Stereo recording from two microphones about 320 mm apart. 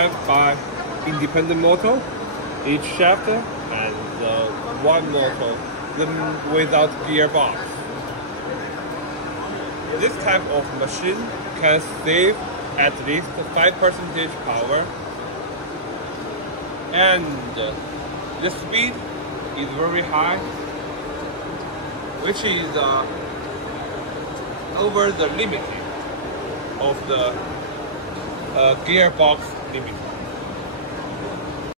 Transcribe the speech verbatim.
By independent motor, each shaft, and uh, one motor without gearbox. This type of machine can save at least five percent power, and the speed is very high, which is uh, over the limit of the uh, gearbox limit.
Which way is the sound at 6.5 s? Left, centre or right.
Right.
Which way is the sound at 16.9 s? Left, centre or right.
Centre.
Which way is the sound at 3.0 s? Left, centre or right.
Right.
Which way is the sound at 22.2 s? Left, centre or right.
Centre.